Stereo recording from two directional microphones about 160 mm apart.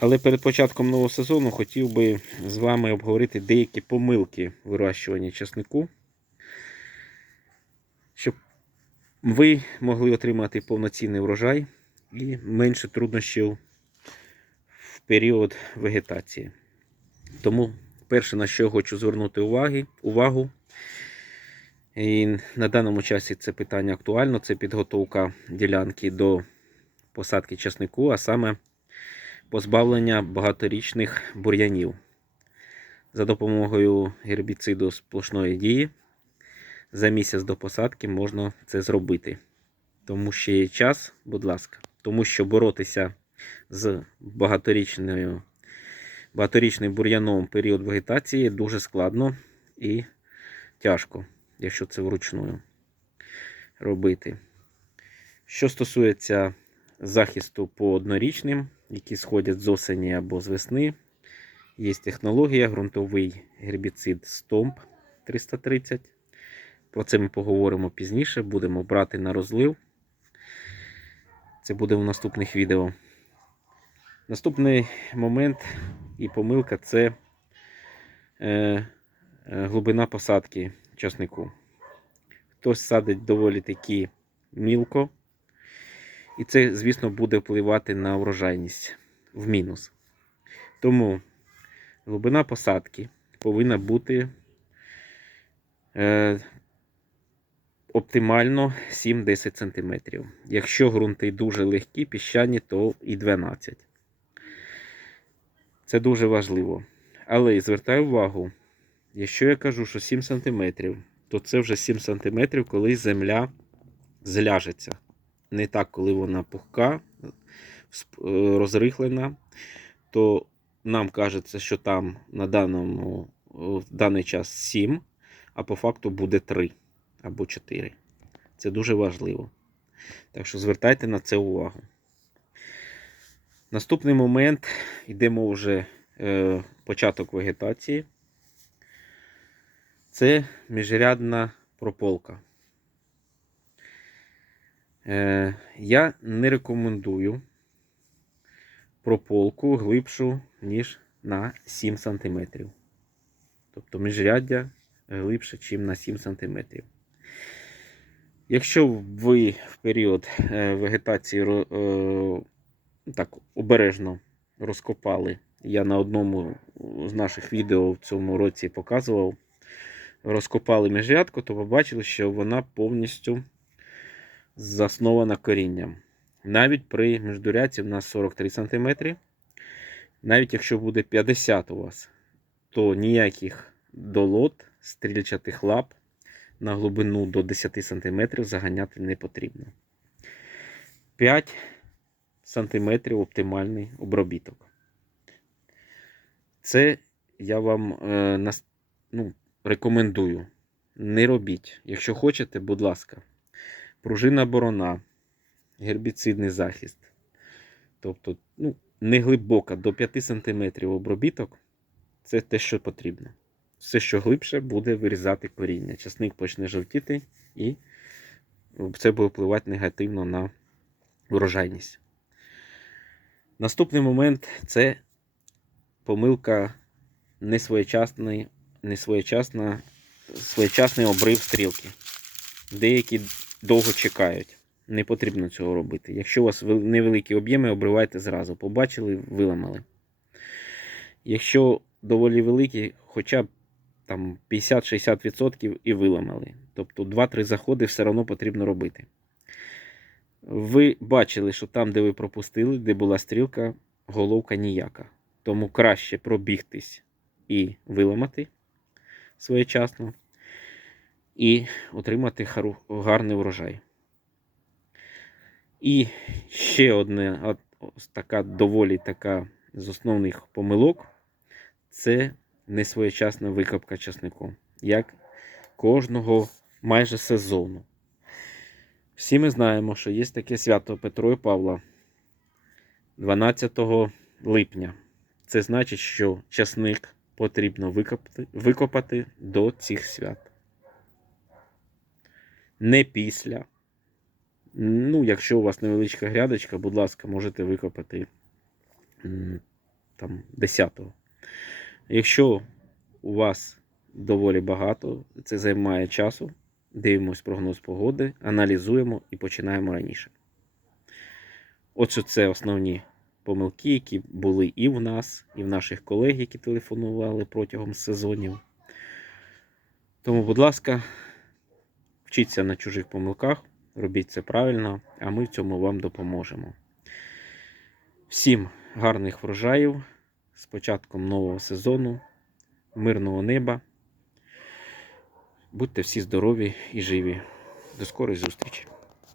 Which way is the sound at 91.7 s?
10° left (ahead or behind).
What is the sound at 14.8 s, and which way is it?
Speech, centre (ahead or behind).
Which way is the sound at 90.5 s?
5° left (ahead or behind).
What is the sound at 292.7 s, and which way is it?
Speech, 15° left (ahead or behind).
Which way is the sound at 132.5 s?
15° left (ahead or behind).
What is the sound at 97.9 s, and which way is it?
Speech, 10° left (ahead or behind).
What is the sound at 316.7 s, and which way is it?
Speech, 15° left (ahead or behind).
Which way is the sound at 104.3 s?
10° left (ahead or behind).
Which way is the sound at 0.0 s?
5° left (ahead or behind).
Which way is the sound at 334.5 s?
10° left (ahead or behind).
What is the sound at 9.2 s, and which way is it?
Speech, 10° left (ahead or behind).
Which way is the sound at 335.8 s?
10° left (ahead or behind).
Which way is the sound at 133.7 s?
5° left (ahead or behind).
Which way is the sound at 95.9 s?
10° left (ahead or behind).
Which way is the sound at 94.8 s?
10° left (ahead or behind).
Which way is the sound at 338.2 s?
10° left (ahead or behind).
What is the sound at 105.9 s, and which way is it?
Speech, 10° left (ahead or behind).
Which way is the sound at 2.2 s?
5° right (ahead or behind).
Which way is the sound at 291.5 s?
35° left (ahead or behind).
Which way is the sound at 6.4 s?
5° left (ahead or behind).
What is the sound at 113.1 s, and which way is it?
Speech, centre (ahead or behind).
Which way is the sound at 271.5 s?
10° left (ahead or behind).